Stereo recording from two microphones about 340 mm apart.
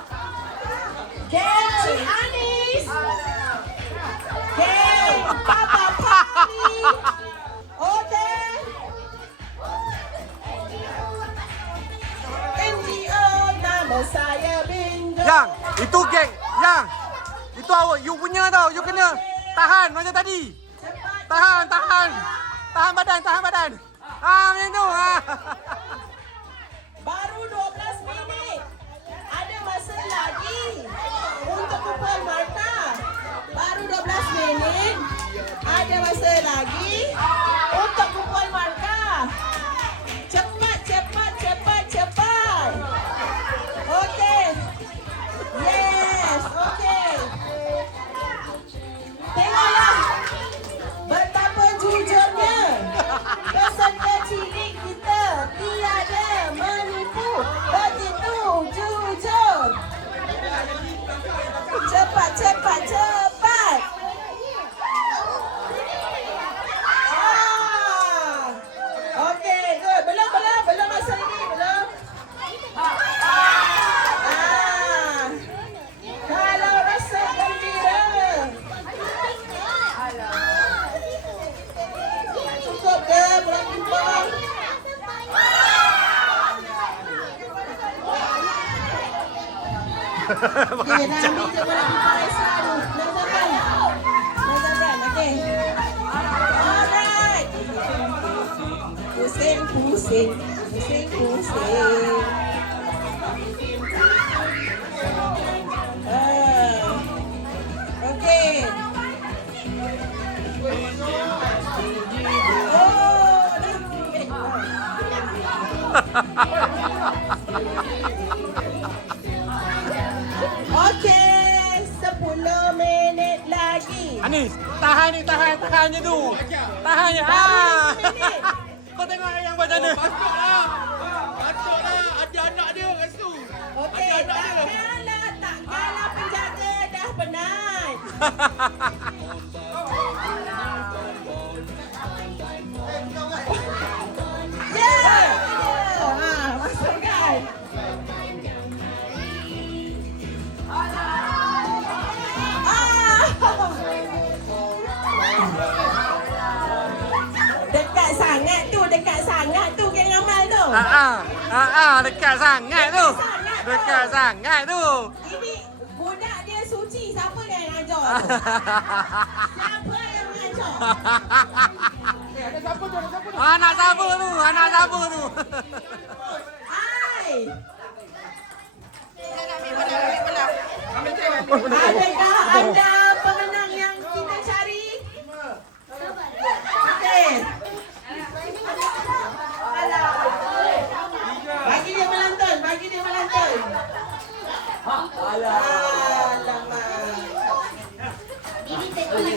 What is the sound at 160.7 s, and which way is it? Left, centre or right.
A woman's voice, centre.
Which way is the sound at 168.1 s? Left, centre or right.
Centre.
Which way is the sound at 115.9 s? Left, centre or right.
Centre.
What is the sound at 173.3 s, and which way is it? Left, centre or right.
Speech, centre.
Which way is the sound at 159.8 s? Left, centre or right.
Centre.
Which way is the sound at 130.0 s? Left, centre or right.
Centre.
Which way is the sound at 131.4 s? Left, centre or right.
Left.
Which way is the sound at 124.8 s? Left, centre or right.
Centre.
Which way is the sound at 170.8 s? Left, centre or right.
Centre.